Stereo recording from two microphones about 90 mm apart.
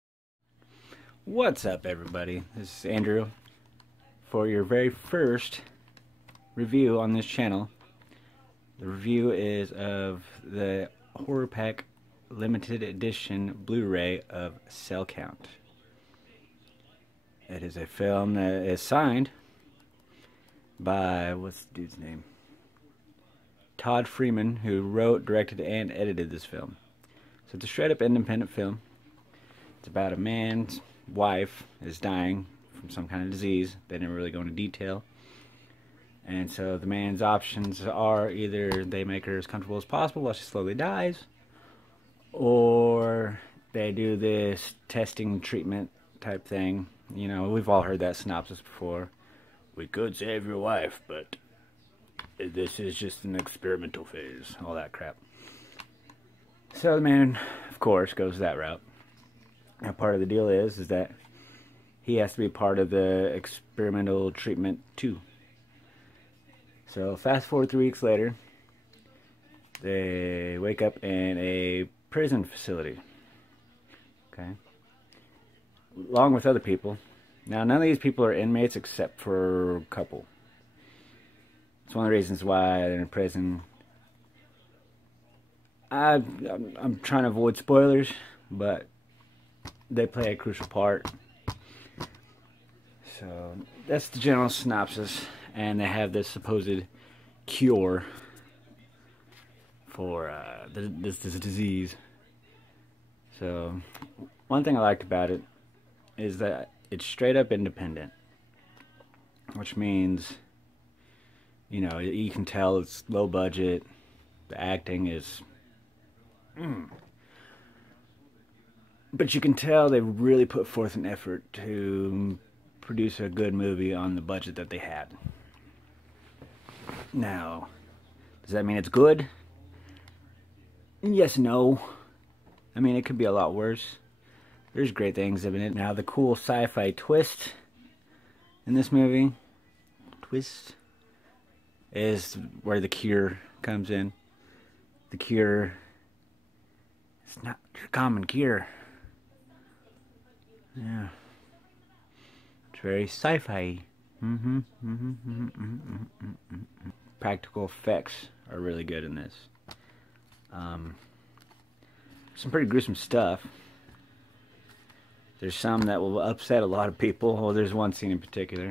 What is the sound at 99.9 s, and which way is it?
Speech, 10° left (ahead or behind).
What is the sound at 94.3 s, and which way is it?
Speech, centre (ahead or behind).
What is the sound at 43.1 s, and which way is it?
Speech, 20° left (ahead or behind).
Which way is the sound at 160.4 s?
10° left (ahead or behind).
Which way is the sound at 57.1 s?
20° left (ahead or behind).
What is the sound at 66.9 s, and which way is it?
Speech, 35° left (ahead or behind).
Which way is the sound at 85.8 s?
20° left (ahead or behind).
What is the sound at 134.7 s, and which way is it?
Speech, 5° left (ahead or behind).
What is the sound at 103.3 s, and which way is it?
Speech, 15° left (ahead or behind).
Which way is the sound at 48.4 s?
20° left (ahead or behind).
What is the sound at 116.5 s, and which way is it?
Speech, 15° left (ahead or behind).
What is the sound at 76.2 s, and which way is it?
Speech, 20° left (ahead or behind).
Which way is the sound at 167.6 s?
15° left (ahead or behind).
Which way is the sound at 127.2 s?
Centre (ahead or behind).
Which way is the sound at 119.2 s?
20° left (ahead or behind).